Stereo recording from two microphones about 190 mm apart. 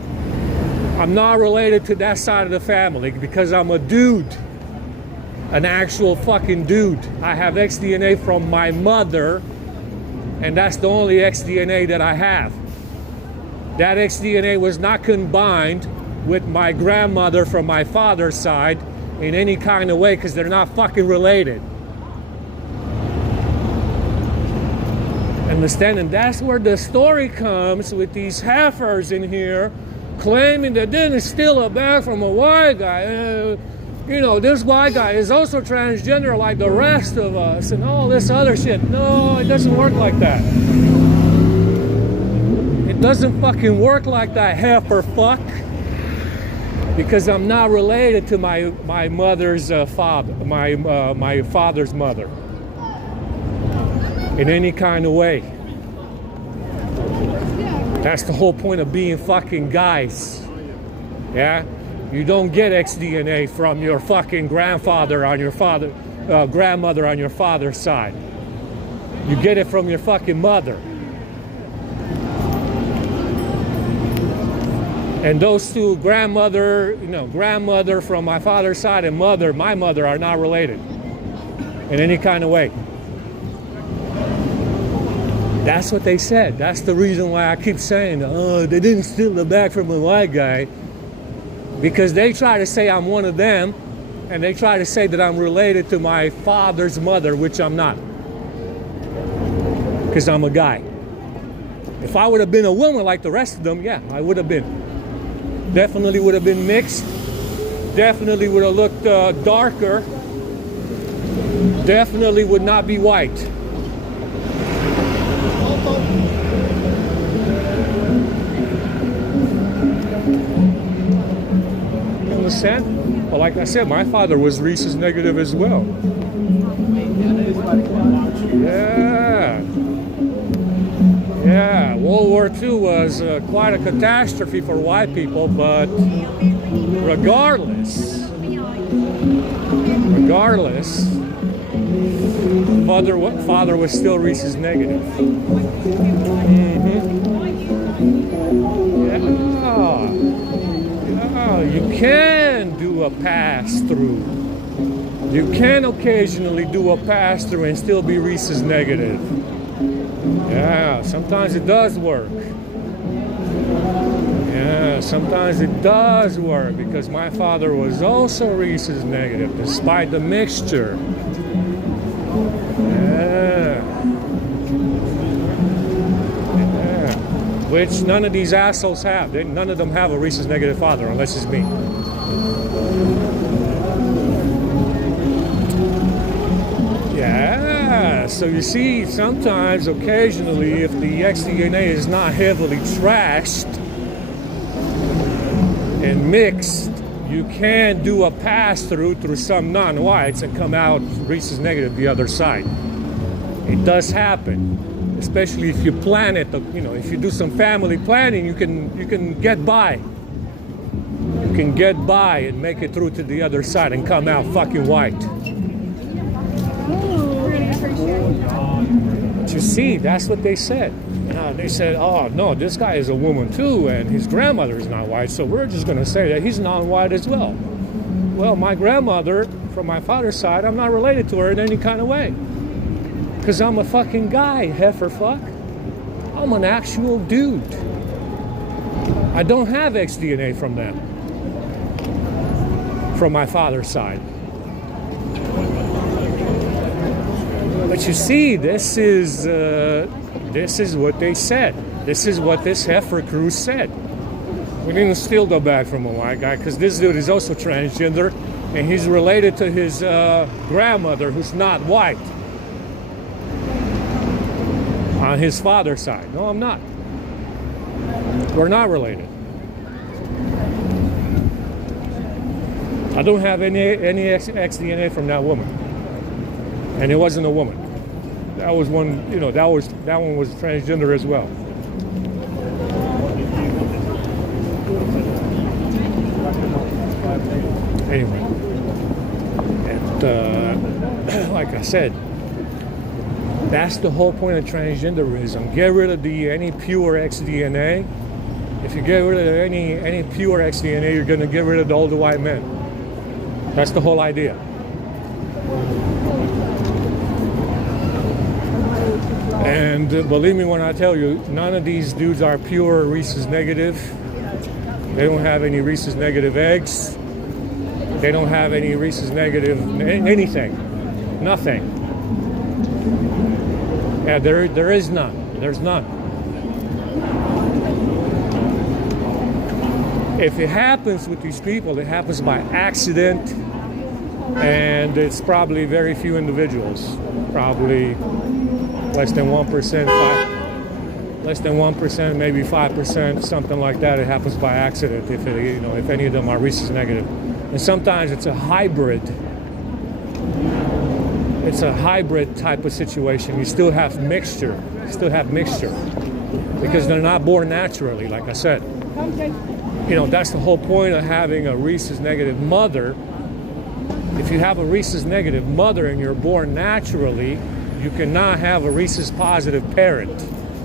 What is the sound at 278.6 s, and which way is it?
Speech, 50° right (ahead or behind).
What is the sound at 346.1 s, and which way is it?
Speech, 55° right (ahead or behind).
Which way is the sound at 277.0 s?
50° right (ahead or behind).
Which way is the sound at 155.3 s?
55° right (ahead or behind).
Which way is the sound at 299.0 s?
50° right (ahead or behind).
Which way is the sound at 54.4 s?
50° right (ahead or behind).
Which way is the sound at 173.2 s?
60° right (ahead or behind).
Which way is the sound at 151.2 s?
50° right (ahead or behind).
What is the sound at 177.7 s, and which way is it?
Speech, 50° right (ahead or behind).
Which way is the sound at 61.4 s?
55° right (ahead or behind).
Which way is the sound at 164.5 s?
50° right (ahead or behind).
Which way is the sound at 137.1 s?
55° right (ahead or behind).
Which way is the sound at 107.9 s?
50° right (ahead or behind).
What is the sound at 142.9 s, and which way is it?
Speech, 50° right (ahead or behind).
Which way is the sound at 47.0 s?
55° right (ahead or behind).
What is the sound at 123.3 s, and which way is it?
Speech, 55° right (ahead or behind).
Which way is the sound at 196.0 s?
55° right (ahead or behind).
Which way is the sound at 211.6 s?
60° right (ahead or behind).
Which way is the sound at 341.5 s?
50° right (ahead or behind).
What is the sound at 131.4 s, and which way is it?
Speech, 55° right (ahead or behind).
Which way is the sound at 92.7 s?
60° right (ahead or behind).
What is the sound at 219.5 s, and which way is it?
Speech, 45° right (ahead or behind).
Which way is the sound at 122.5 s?
50° right (ahead or behind).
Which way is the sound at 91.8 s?
55° right (ahead or behind).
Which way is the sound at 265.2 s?
55° right (ahead or behind).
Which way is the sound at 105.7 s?
50° right (ahead or behind).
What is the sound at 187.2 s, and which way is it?
Speech, 50° right (ahead or behind).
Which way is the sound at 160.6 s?
55° right (ahead or behind).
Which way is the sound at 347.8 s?
55° right (ahead or behind).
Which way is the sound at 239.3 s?
50° right (ahead or behind).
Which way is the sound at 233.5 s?
50° right (ahead or behind).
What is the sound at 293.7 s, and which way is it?
Speech, 50° right (ahead or behind).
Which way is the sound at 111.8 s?
50° right (ahead or behind).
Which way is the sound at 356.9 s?
55° right (ahead or behind).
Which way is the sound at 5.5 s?
60° right (ahead or behind).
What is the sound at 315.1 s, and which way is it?
Speech, 55° right (ahead or behind).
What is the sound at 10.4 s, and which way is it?
Speech, 60° right (ahead or behind).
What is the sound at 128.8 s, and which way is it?
Sheep, 60° right (ahead or behind).